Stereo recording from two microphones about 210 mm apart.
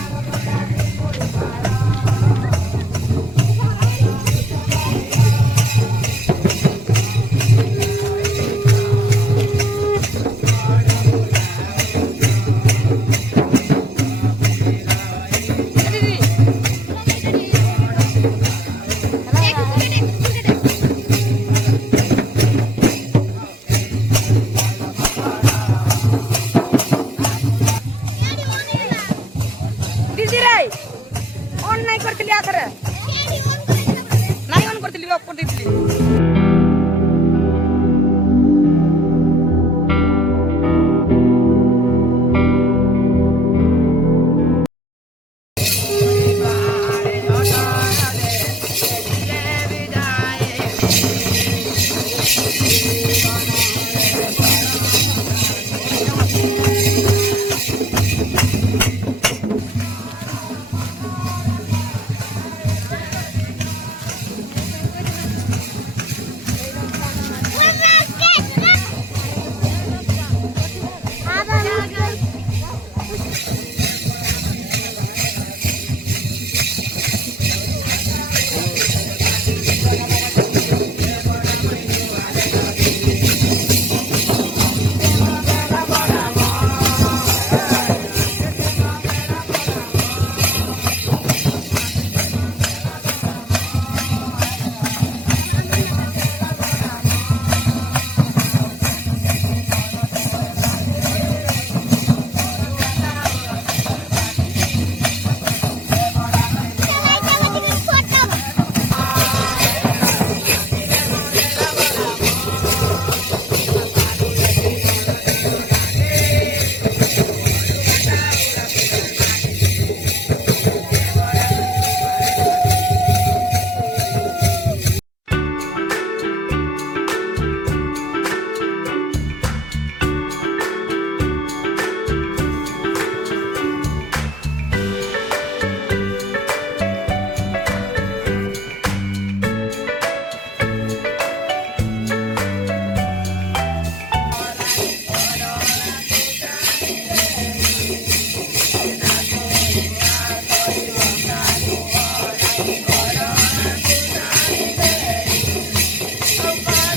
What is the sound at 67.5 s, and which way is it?
Children playing, 30° left (ahead or behind).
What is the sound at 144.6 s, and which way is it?
Music, 10° right (ahead or behind).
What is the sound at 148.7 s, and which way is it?
Jingle bell, 10° right (ahead or behind).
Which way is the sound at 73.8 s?
55° right (ahead or behind).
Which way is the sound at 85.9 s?
10° right (ahead or behind).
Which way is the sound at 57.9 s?
10° left (ahead or behind).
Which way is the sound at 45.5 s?
Centre (ahead or behind).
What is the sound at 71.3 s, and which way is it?
Music, 10° right (ahead or behind).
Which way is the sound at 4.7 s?
30° right (ahead or behind).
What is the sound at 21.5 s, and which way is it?
Music, 50° right (ahead or behind).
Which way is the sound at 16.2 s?
55° right (ahead or behind).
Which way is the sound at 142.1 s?
Centre (ahead or behind).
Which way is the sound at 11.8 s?
50° right (ahead or behind).